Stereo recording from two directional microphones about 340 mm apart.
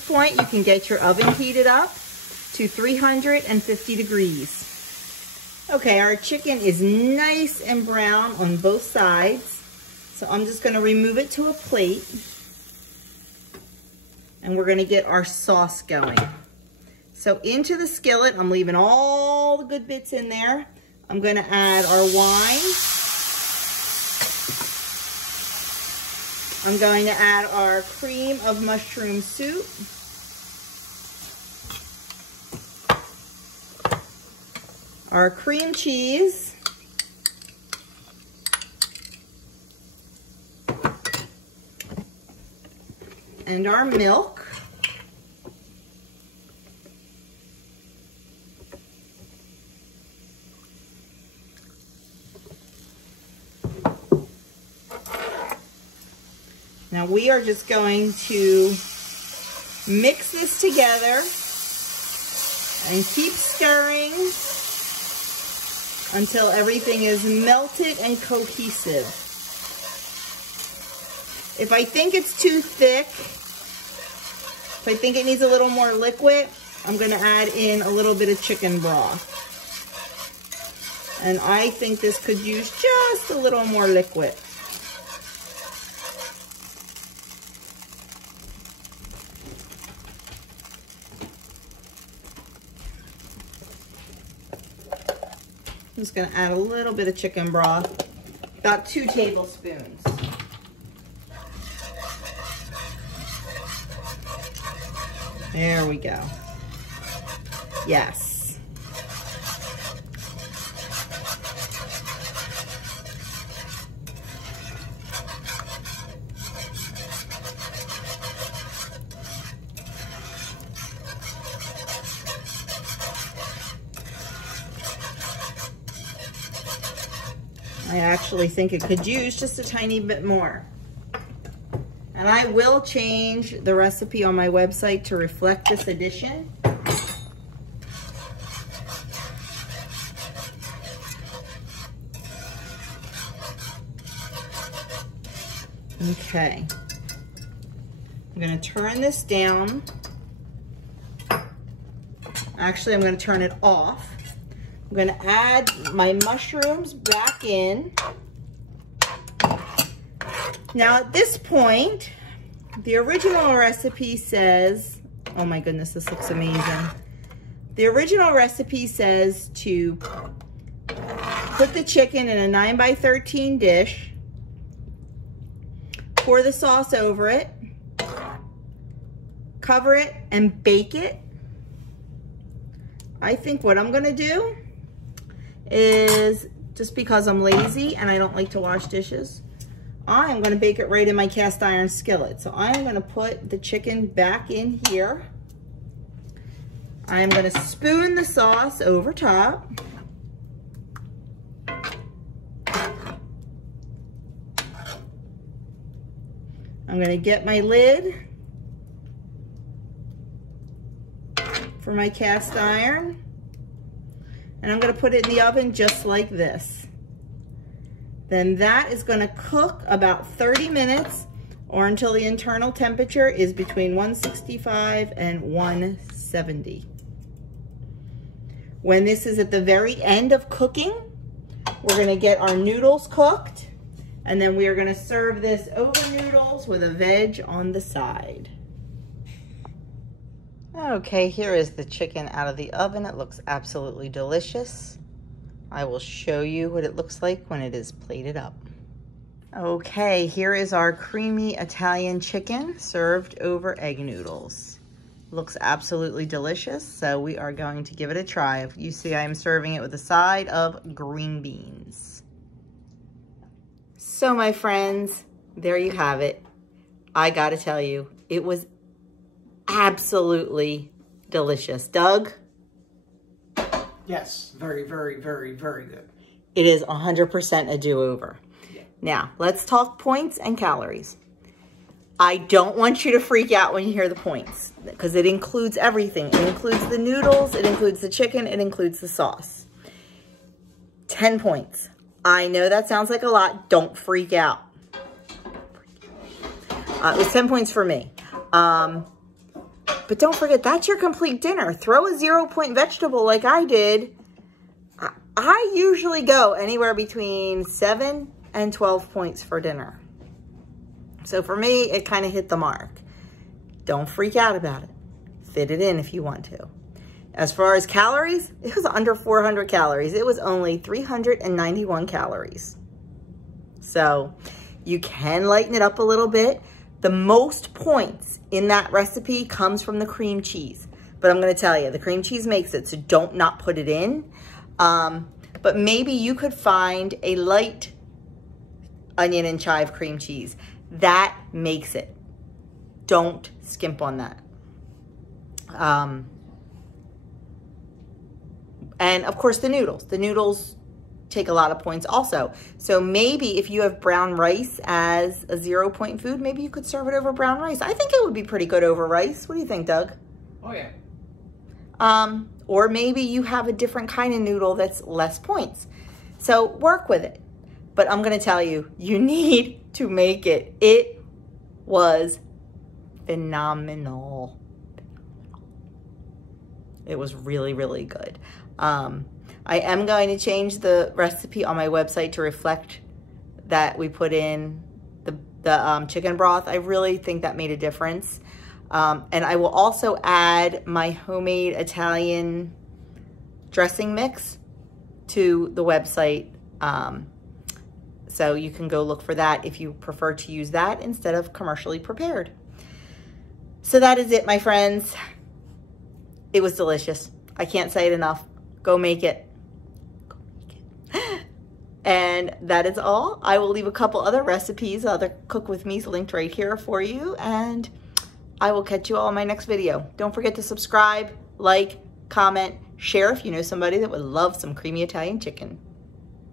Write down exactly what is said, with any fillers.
point, you can get your oven heated up to three hundred fifty degrees. Okay, our chicken is nice and brown on both sides. So I'm just going to remove it to a plate. And we're going to get our sauce going. So into the skillet, I'm leaving all the good bits in there. I'm going to add our wine. I'm going to add our cream of mushroom soup. Our cream cheese. And our milk. Now we are just going to mix this together and keep stirring until everything is melted and cohesive. If I think it's too thick, if I think it needs a little more liquid, I'm going to add in a little bit of chicken broth. And I think this could use just a little more liquid. I'm just going to add a little bit of chicken broth, about two tablespoons. There we go. Yes. I actually think it could use just a tiny bit more. And I will change the recipe on my website to reflect this addition. Okay. I'm going to turn this down. Actually, I'm going to turn it off. I'm going to add my mushrooms back in. Now at this point, the original recipe says, oh my goodness, this looks amazing. The original recipe says to put the chicken in a nine by thirteen dish, pour the sauce over it, cover it, and bake it. I think what I'm gonna do is, just because I'm lazy and I don't like to wash dishes, I'm gonna bake it right in my cast iron skillet. So I'm gonna put the chicken back in here. I'm gonna spoon the sauce over top. I'm gonna get my lid for my cast iron. And I'm gonna put it in the oven just like this. Then that is gonna cook about thirty minutes or until the internal temperature is between one sixty-five and one seventy. When this is at the very end of cooking, we're gonna get our noodles cooked, and then we are gonna serve this over noodles with a veg on the side. Okay, here is the chicken out of the oven. It looks absolutely delicious. I will show you what it looks like when it is plated up. Okay, here is our creamy Italian chicken served over egg noodles. Looks absolutely delicious, so we are going to give it a try. You see I'm serving it with a side of green beans. So my friends, there you have it. I gotta tell you, it was absolutely delicious. Doug? Yes, very, very, very, very good. It is one hundred percent a do-over. Yeah. Now, let's talk points and calories. I don't want you to freak out when you hear the points, because it includes everything. It includes the noodles, it includes the chicken, it includes the sauce. ten points. I know that sounds like a lot. Don't freak out. Uh, it was ten points for me. Um, but don't forget, that's your complete dinner. Throw a zero point vegetable like I did. I, I usually go anywhere between seven and twelve points for dinner. So for me, it kind of hit the mark. Don't freak out about it. Fit it in if you want to. As far as calories, it was under four hundred calories. It was only three hundred ninety-one calories. So you can lighten it up a little bit. The most points in that recipe comes from the cream cheese. But I'm going to tell you, the cream cheese makes it, so don't not put it in. Um, but maybe you could find a light onion and chive cream cheese. That makes it. Don't skimp on that. Um, and of course the noodles. The noodles take a lot of points also. So maybe if you have brown rice as a zero point food, maybe you could serve it over brown rice. I think it would be pretty good over rice. What do you think, Doug? Oh yeah. Um, or maybe you have a different kind of noodle that's less points. So work with it. But I'm going to tell you, you need to make it. It was phenomenal. It was really, really good. Um, I am going to change the recipe on my website to reflect that we put in the, the um, chicken broth. I really think that made a difference. Um, and I will also add my homemade Italian dressing mix to the website. Um, so you can go look for that if you prefer to use that instead of commercially prepared. So that is it, my friends. It was delicious. I can't say it enough. Go make it. Go make it. And that is all. I will leave a couple other recipes, other Cook With Me's linked right here for you. And I will catch you all in my next video. Don't forget to subscribe, like, comment, share if you know somebody that would love some creamy Italian chicken.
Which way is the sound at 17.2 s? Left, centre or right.
Right.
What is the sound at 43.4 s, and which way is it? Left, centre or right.
Speech, right.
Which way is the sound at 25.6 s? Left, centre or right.
Centre.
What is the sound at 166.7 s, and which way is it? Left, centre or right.
Dishes, centre.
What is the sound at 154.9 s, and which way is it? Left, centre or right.
Dishes, centre.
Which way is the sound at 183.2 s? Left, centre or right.
Right.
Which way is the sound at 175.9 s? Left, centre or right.
Right.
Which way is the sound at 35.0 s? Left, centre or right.
Right.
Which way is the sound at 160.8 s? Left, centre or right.
Right.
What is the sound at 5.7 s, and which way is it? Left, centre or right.
Speech, right.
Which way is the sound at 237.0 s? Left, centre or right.
Right.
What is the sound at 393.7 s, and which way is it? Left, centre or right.
A woman's voice, centre.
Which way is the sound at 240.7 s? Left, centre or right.
Centre.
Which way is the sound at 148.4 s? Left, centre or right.
Centre.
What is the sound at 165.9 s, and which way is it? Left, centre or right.
Speech, right.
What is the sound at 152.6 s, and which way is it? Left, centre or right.
A woman's voice, right.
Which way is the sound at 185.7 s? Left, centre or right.
Right.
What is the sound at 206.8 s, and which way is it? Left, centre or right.
A woman's voice, right.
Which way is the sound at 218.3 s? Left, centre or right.
Right.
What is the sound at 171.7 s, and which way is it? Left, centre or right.
Speech, right.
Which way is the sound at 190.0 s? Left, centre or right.
Right.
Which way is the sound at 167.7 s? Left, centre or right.
Right.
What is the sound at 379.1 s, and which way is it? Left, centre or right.
A woman's voice, centre.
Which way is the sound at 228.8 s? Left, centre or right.
Right.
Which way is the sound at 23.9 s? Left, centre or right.
Centre.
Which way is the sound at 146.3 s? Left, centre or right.
Right.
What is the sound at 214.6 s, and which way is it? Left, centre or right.
A woman's voice, right.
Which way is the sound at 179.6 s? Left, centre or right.
Right.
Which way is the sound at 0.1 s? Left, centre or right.
Right.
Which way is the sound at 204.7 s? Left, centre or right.
Centre.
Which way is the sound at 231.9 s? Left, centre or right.
Centre.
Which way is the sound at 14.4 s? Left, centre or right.
Right.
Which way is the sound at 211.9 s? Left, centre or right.
Right.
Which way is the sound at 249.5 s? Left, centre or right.
Centre.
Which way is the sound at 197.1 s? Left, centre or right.
Right.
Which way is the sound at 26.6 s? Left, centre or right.
Right.